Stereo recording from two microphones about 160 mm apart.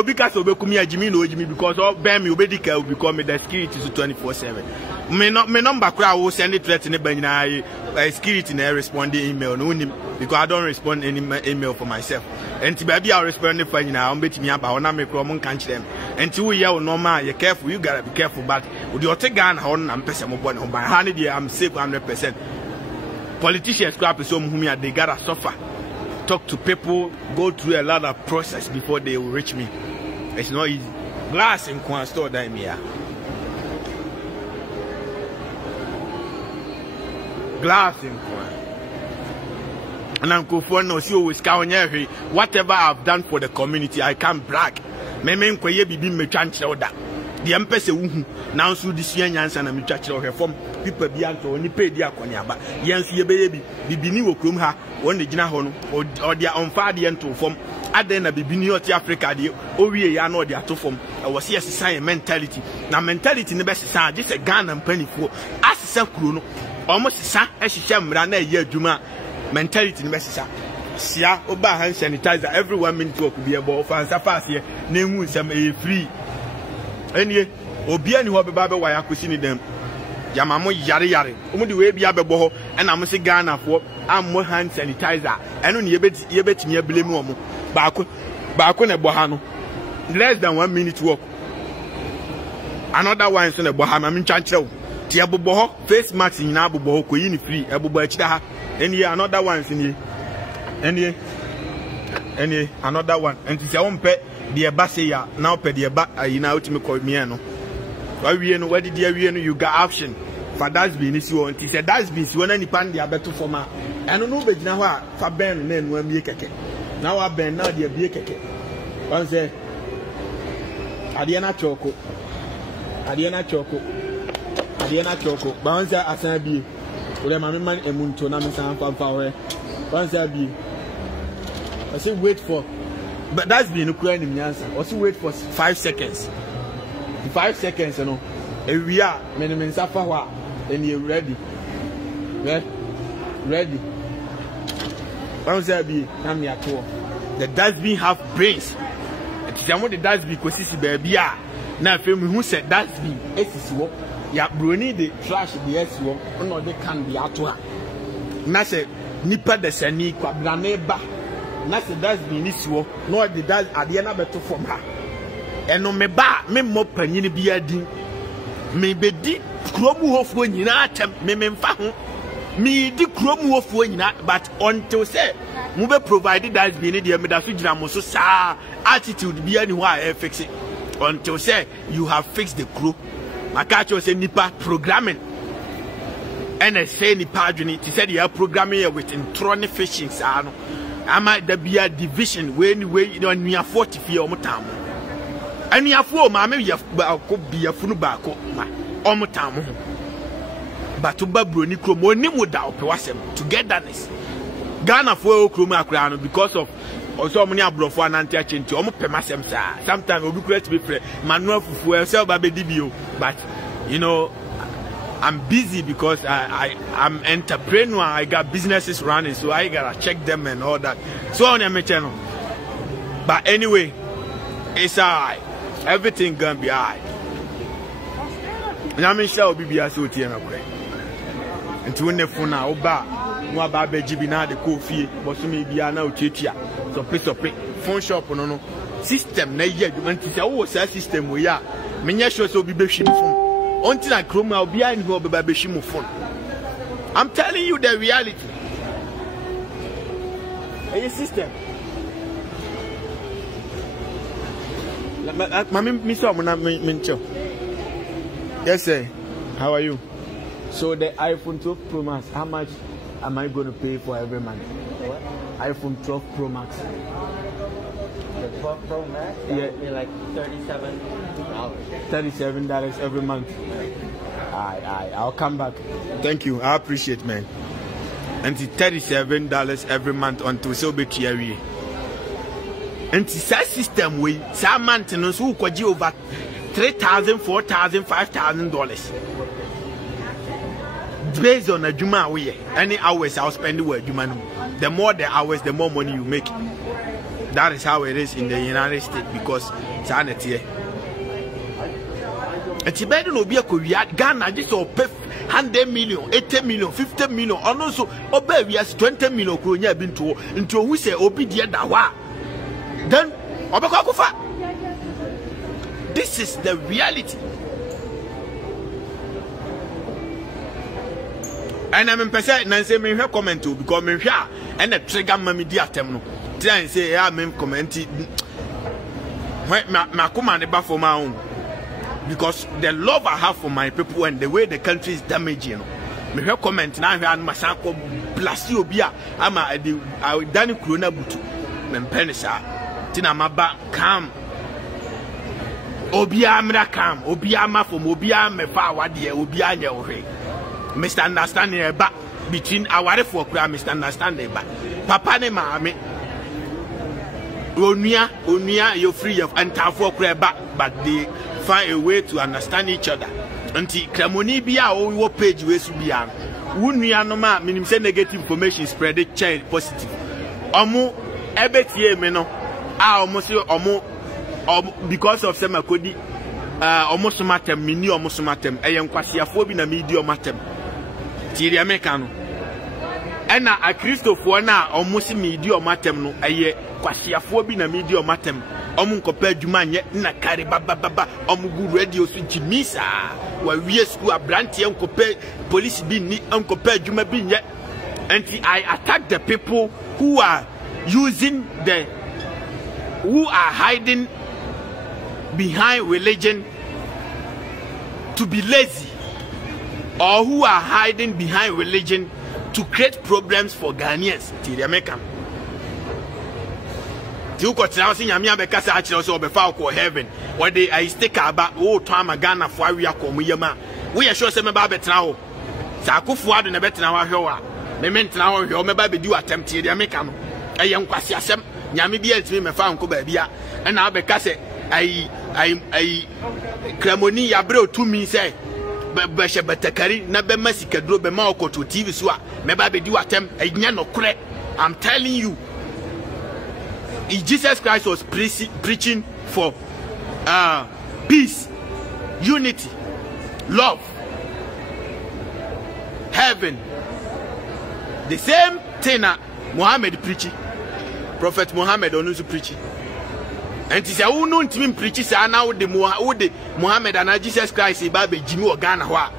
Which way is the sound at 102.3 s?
5° left (ahead or behind).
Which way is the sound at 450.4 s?
Centre (ahead or behind).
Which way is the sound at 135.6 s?
15° left (ahead or behind).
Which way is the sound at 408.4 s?
Centre (ahead or behind).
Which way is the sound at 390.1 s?
15° left (ahead or behind).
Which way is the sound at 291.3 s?
10° right (ahead or behind).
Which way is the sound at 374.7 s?
Centre (ahead or behind).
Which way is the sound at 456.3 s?
5° left (ahead or behind).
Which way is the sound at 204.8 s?
Centre (ahead or behind).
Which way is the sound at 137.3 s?
20° left (ahead or behind).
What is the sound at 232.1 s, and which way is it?
A man's voice, 15° left (ahead or behind).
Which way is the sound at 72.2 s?
10° left (ahead or behind).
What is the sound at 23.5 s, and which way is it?
A man's voice, 10° left (ahead or behind).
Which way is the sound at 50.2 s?
15° left (ahead or behind).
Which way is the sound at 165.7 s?
20° left (ahead or behind).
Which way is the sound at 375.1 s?
10° left (ahead or behind).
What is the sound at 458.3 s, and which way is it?
A man's voice, centre (ahead or behind).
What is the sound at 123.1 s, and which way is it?
A man's voice, 25° left (ahead or behind).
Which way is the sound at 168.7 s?
Centre (ahead or behind).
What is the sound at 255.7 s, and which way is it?
A man's voice, 5° left (ahead or behind).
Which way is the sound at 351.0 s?
Centre (ahead or behind).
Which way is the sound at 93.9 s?
Centre (ahead or behind).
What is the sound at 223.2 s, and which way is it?
A man's voice, centre (ahead or behind).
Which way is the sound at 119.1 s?
25° left (ahead or behind).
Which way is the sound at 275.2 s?
25° left (ahead or behind).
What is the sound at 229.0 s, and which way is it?
A man's voice, 10° left (ahead or behind).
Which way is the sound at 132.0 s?
35° left (ahead or behind).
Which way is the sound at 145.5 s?
20° left (ahead or behind).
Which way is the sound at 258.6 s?
15° left (ahead or behind).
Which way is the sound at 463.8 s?
Centre (ahead or behind).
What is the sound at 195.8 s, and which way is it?
A man's voice, 10° right (ahead or behind).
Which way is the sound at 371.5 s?
10° left (ahead or behind).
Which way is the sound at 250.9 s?
15° left (ahead or behind).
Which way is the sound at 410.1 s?
Centre (ahead or behind).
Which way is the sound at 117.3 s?
15° left (ahead or behind).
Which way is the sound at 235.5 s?
10° left (ahead or behind).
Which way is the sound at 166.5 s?
20° left (ahead or behind).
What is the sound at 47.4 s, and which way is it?
A man's voice, 5° left (ahead or behind).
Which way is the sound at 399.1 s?
5° left (ahead or behind).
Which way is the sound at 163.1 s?
25° left (ahead or behind).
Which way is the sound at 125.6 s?
30° left (ahead or behind).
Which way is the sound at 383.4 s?
5° left (ahead or behind).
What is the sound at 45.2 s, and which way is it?
A man's voice, 10° left (ahead or behind).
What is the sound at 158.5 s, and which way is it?
A man's voice, 20° left (ahead or behind).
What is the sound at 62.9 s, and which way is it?
A man's voice, 10° left (ahead or behind).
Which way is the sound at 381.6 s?
Centre (ahead or behind).